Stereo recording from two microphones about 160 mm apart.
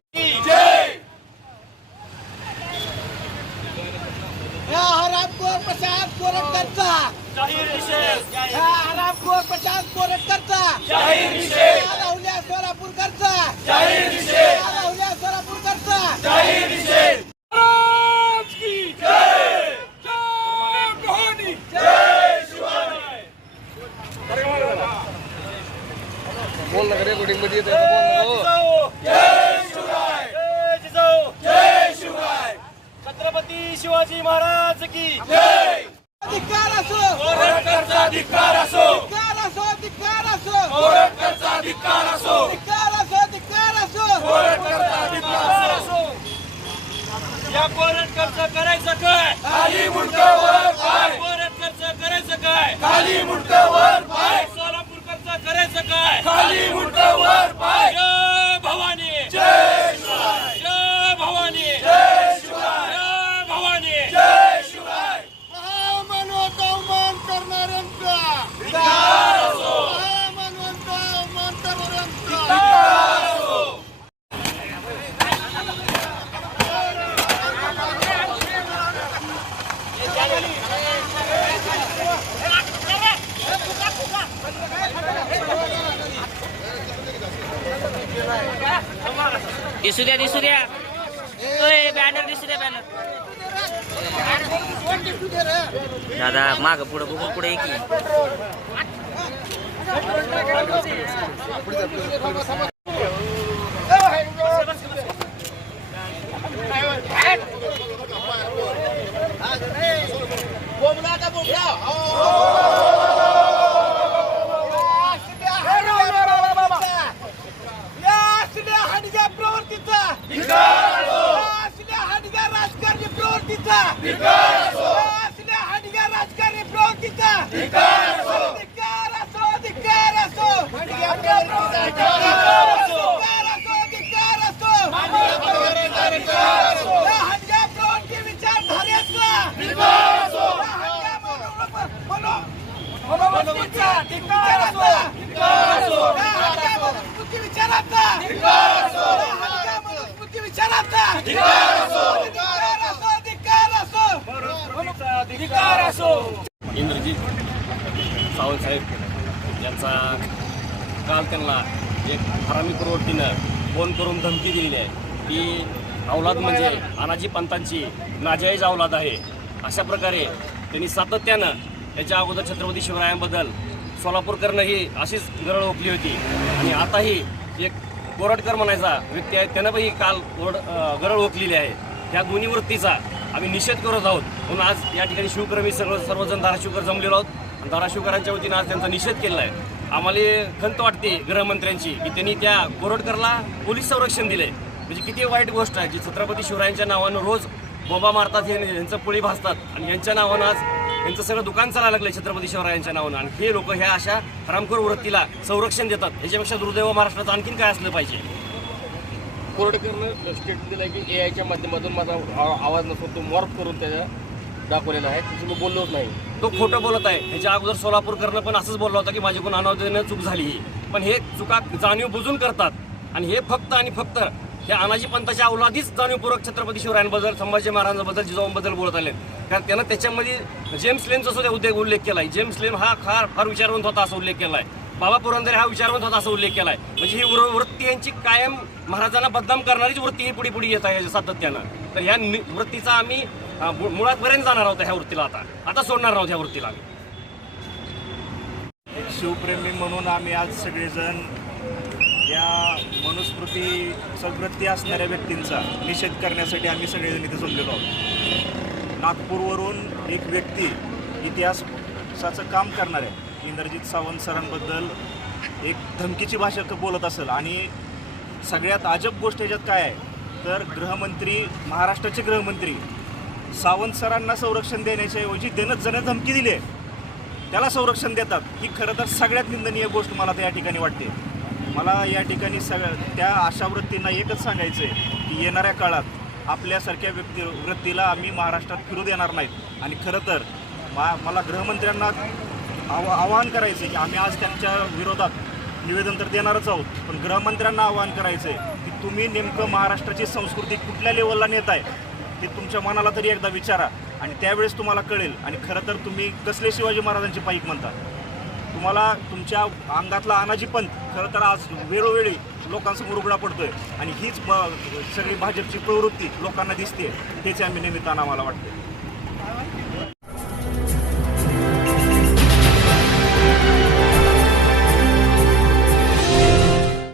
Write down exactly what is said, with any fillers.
या हरामखोर प्रशांत कोरटकरचा जाहीर निषेध. या हरामखोर प्रशांत कोरटकरचा जाहीर निषेध. राहुल्या सोलापूरकरचा जाहीर निषेध. राहुल्या सोलापूरकरचा जाहीर निषेध. महाराज की जय. जय भवानी. जय शिवाजी. बोल ना रेकॉर्डिंग मध्ये येते. जय शिवराय. जय जिजाऊ. जय शिवराय. छत्रपती शिवाजी महाराज की जय. धिक्कार असो कोरटकरचा. धिक्कार असो. धिक्कार असो. धिक्कार असो कोरटकरचा. धिक्कार असो. धिक्कार असो. धिक्कार असो कोरटकरचा. धिक्कार असो. या कोरटकरचा करायचं काय. खाली मुंडकं वर पाय. कोरटकरचा करायचं काय. खाली मुंडकं वर पाय. सोलापूरकरचा करायचं काय. खाली मुंडकं वर पाय. जय भवानी. जय शिवराय. जय भवानी. जय शिवराय. जय भवानी. जय शिवराय. महामानवता अवमान करणाऱ्यांचा धिक्कार असो. महामानवता अवमान करणाऱ्यांचा धिक्कार असो. दिसू द्या दिसू द्या. बॅनर दिसू द्या. बॅनर दादा माग पुढे बघून पुढे की इंद्रजीत सावंत साहेब यांचा काल त्यांना एक हरामी प्रवृत्तीनं फोन करून धमकी दिलेली आहे की अवलाद म्हणजे अनाजी पंतांची नाजायज अवलाद आहे. अशा प्रकारे त्यांनी सातत्यानं याच्या अगोदर छत्रपती शिवरायांबद्दल सोलापूरकरनं ही अशीच गरळ ओकली होती आणि आताही एक कोरटकर म्हणायचा व्यक्ती आहे त्यानं ही काल ओरड गरळ ओकलेली आहे. त्या दोन्ही वृत्तीचा आम्ही निषेध करत आहोत. म्हणून आज या ठिकाणी शिवकर्मी सगळं सर्वजण धाराशिवकर जमलेलो आहोत आणि धाराशिवकरांच्या वतीनं आज त्यांचा निषेध केला आहे. आम्हाला खंत वाटते गृहमंत्र्यांची की त्यांनी त्या कोरटकरला पोलीस संरक्षण दिले. म्हणजे किती वाईट गोष्ट आहे की छत्रपती शिवरायांच्या नावानं रोज बोंबा मारतात, हे यांचं पोळी भासतात आणि यांच्या नावानं आज यांचं सगळं दुकान चालायला लागलं छत्रपती शिवरायांच्या नावानं आणि हे लोक ह्या अशा हरामखोर वृत्तीला संरक्षण देतात. याच्यापेक्षा दुर्दैव महाराष्ट्राचं आणखीन काय असलं पाहिजे. कोरटकरनं स्टेटमेंट दिलं की ए आयच्या माध्यमातून माझा आवाज नसून तो मॉर्फ करून त्याच्या दाखवलेला आहे, त्याचं मी बोललोच नाही. तो खोटं बोलत आहे. ह्याच्या अगोदर सोलापूरकरनं पण असंच बोलला होता की माझ्याकडून अनावधानानं चूक झाली ही, पण हे चुका जाणीव बुजून करतात आणि हे फक्त आणि फक्त हे अनाजी पंथाच्या अवलादीच जाणीवपूर्वक छत्रपती शिवरायांबद्दल, संभाजी महाराजांबद्दल, जिजाऊंबद्दल बोलत आले. कारण त्यानं त्याच्यामध्ये जेम्स लेनचा सुद्धा उद्योग उल्लेख केला आहे. जेम्स लेन हा फार फार विचारवंत होता असा उल्लेख केला आहे. बाबा पुरंदरे हा विचारवंत होता असा उल्लेख केला आहे. म्हणजे ही वृत्ती यांची कायम महाराजांना बदनाम करणारीच वृत्ती ही पुढे पुढे येत आहे सातत्यानं. तर ह्या वृत्तीचा आम्ही मुळातपर्यंत जाणार आहोत. ह्या वृत्तीला आता आता सोडणार आहोत. ह्या वृत्तीला आम्ही शिवप्रेमी म्हणून आम्ही आज सगळेजण या मनुस्मृती सद्वृत्ती असणाऱ्या व्यक्तींचा निषेध करण्यासाठी आम्ही सगळेजण इथे जमलेलो आहोत. नागपूरवरून एक व्यक्ती इतिहासाचं काम करणार आहे इंद्रजित सावंत सरांबद्दल एक धमकीची भाषा बोलत असेल आणि सगळ्यात अजब गोष्ट याच्यात काय आहे तर गृहमंत्री, महाराष्ट्राचे गृहमंत्री सावंत सरांना संरक्षण देण्याच्या ऐवजी देणं जण धमकी दिली आहे, त्याला संरक्षण देतात. ही खरं तर सगळ्यात निंदनीय गोष्ट मला त्या ठिकाणी वाटते. मला या ठिकाणी सगळ्या त्या अशा वृत्तींना एकच सांगायचं आहे की येणाऱ्या काळात आपल्यासारख्या व्यक्ती वृत्तीला आम्ही महाराष्ट्रात फिरू देणार नाहीत. आणि खरं तर मा मला गृहमंत्र्यांना आव आवाहन करायचं आहे की आम्ही आज त्यांच्या विरोधात निवेदन तर देणारच आहोत, पण गृहमंत्र्यांना आवाहन करायचं आहे की तुम्ही नेमकं महाराष्ट्राची संस्कृती कुठल्या लेवलला नेत आहे ते तुमच्या मनाला तरी एकदा विचारा आणि त्यावेळेस तुम्हाला कळेल. आणि खरं तर तुम्ही कसले शिवाजी महाराजांचे पाईक म्हणता. तुम्हाला तुमच्या अंगातला अनाजी पंथ खरं तर आज वेळोवेळी लोकांसमोर उघडा पडतोय आणि हीच सगळी भाजपची प्रवृत्ती लोकांना दिसते. हेच आम्ही निमित्तानं आम्हाला वाटते.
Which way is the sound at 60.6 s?
5° right (ahead or behind).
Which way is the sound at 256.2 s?
40° left (ahead or behind).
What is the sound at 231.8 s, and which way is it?
Speech, 30° left (ahead or behind).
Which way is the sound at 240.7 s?
30° left (ahead or behind).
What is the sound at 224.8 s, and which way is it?
Speech, 30° left (ahead or behind).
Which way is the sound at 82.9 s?
10° left (ahead or behind).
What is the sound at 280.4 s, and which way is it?
Speech, 30° left (ahead or behind).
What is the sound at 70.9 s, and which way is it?
Vehicle, 15° left (ahead or behind).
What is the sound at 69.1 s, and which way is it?
Battle cry, centre (ahead or behind).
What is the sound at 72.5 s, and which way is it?
Battle cry, 5° right (ahead or behind).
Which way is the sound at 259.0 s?
30° left (ahead or behind).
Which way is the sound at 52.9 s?
5° left (ahead or behind).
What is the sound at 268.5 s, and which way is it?
Speech, 35° left (ahead or behind).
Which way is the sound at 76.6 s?
10° left (ahead or behind).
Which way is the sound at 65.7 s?
15° left (ahead or behind).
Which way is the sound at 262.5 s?
30° left (ahead or behind).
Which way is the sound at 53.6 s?
Centre (ahead or behind).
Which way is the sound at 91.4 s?
40° left (ahead or behind).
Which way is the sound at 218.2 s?
40° left (ahead or behind).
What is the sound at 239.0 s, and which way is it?
Speech, 35° left (ahead or behind).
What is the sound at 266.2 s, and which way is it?
Speech, 30° left (ahead or behind).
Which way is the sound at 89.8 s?
60° left (ahead or behind).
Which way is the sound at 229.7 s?
30° left (ahead or behind).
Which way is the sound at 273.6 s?
35° left (ahead or behind).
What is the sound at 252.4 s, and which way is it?
Speech, 40° left (ahead or behind).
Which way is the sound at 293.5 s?
30° left (ahead or behind).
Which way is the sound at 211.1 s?
60° right (ahead or behind).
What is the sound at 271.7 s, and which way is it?
Speech, 35° left (ahead or behind).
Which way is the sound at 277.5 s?
30° left (ahead or behind).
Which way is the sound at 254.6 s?
35° left (ahead or behind).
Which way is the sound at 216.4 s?
25° left (ahead or behind).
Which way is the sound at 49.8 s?
Centre (ahead or behind).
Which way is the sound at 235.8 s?
30° left (ahead or behind).